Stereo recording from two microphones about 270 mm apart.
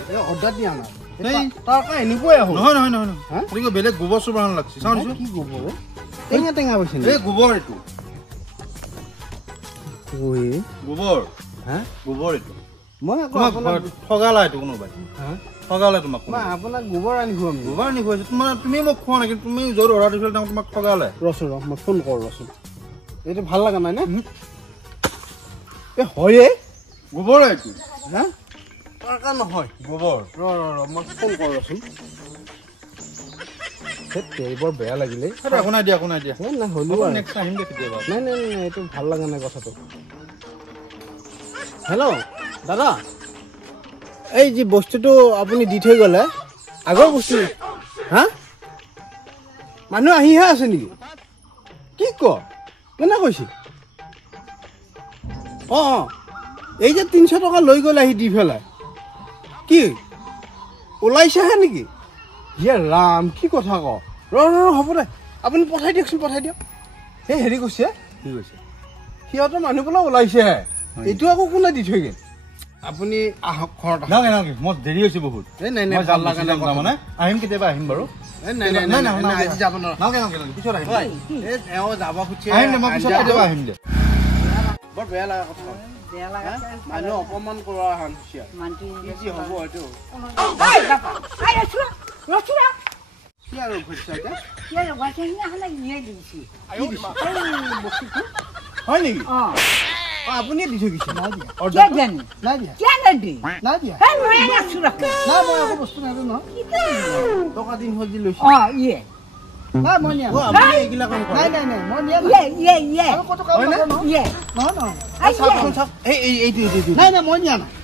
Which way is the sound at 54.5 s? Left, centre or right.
Centre.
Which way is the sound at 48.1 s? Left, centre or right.
Centre.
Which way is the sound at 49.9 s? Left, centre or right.
Centre.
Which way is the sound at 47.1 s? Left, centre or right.
Centre.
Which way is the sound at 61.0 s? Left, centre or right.
Centre.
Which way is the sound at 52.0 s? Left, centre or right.
Centre.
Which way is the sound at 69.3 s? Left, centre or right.
Centre.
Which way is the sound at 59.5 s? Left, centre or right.
Centre.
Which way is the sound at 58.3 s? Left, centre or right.
Centre.